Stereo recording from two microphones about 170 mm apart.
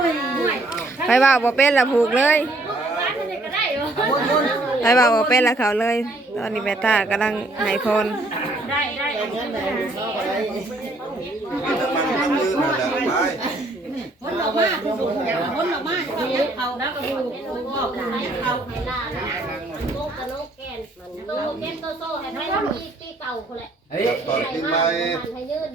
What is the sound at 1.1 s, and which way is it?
Speech, 10° left (ahead or behind).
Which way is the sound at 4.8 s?
20° left (ahead or behind).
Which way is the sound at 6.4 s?
5° left (ahead or behind).